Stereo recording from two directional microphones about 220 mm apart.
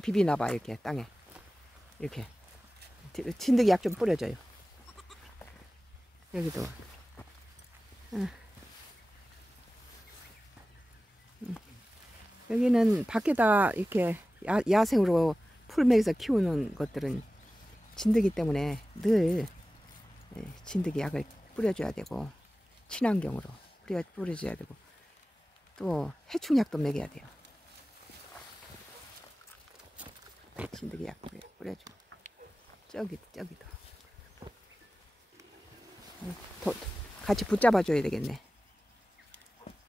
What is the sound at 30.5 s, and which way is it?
Speech, centre (ahead or behind).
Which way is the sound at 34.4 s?
25° right (ahead or behind).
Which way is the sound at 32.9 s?
Centre (ahead or behind).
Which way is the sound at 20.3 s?
5° left (ahead or behind).